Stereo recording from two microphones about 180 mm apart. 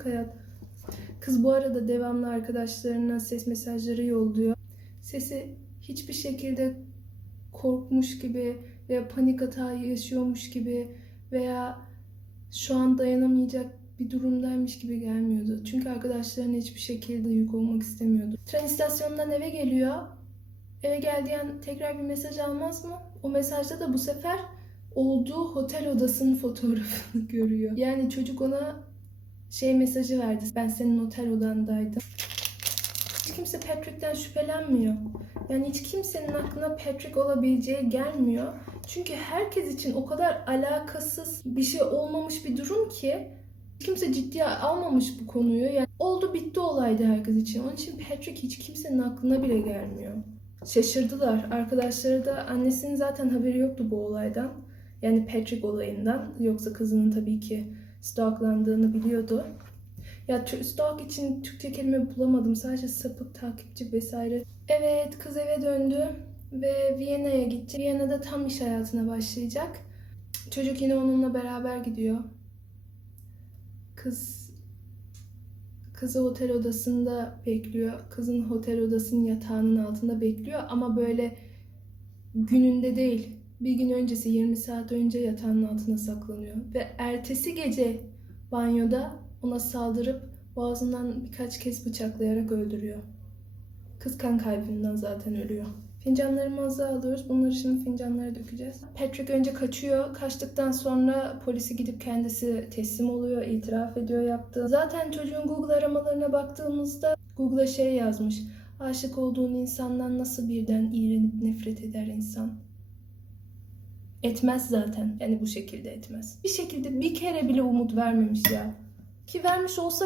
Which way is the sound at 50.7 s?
10° right (ahead or behind).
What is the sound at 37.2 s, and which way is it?
Speech, 15° right (ahead or behind).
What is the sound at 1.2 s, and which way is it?
Speech, 10° right (ahead or behind).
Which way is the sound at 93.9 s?
5° right (ahead or behind).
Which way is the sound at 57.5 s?
15° right (ahead or behind).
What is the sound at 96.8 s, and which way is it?
A woman's voice, 10° right (ahead or behind).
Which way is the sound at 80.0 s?
5° right (ahead or behind).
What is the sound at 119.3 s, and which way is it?
A woman's voice, 15° right (ahead or behind).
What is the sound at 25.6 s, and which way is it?
Speech, 10° right (ahead or behind).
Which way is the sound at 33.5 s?
10° right (ahead or behind).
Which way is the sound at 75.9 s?
5° right (ahead or behind).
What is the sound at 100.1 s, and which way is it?
Speech, 5° right (ahead or behind).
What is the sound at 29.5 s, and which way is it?
A woman's voice, 10° right (ahead or behind).